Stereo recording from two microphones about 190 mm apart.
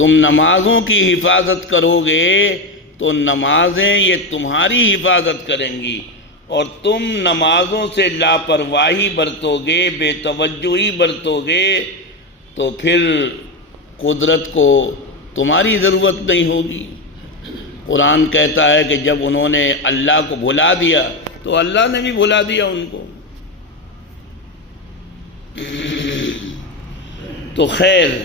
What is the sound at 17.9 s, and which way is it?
A man's voice, 90° left.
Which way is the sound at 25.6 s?
70° left (ahead or behind).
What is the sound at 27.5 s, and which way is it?
A man's voice, 65° left (ahead or behind).